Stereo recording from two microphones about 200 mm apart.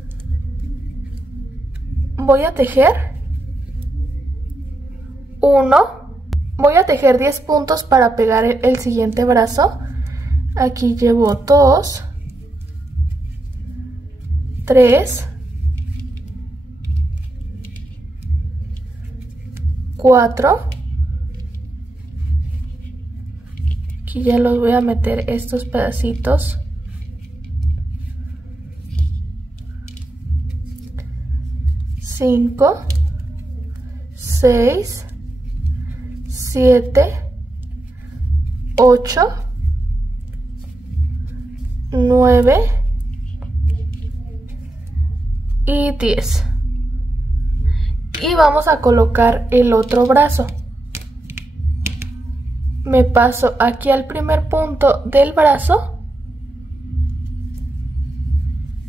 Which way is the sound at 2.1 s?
10° right (ahead or behind).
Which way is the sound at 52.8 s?
10° right (ahead or behind).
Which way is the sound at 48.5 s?
15° right (ahead or behind).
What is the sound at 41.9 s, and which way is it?
A woman's voice, 20° right (ahead or behind).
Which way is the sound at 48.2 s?
Centre (ahead or behind).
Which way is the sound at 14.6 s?
10° right (ahead or behind).